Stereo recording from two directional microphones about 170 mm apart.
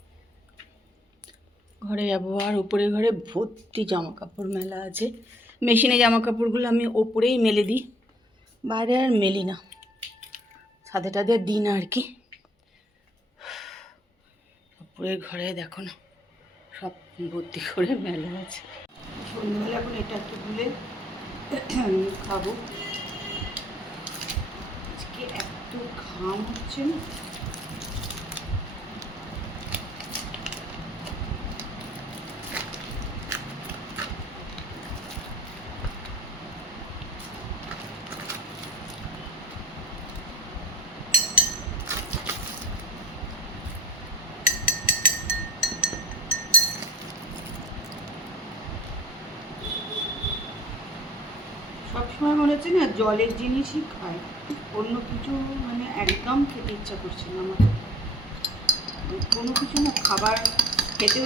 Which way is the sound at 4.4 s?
15° right (ahead or behind).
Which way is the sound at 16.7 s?
5° right (ahead or behind).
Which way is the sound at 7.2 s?
Centre (ahead or behind).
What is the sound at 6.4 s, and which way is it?
A woman's voice, 20° right (ahead or behind).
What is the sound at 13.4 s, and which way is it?
Gasp, centre (ahead or behind).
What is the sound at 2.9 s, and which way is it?
Speech, 20° right (ahead or behind).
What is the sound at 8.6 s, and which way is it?
Speech, 30° right (ahead or behind).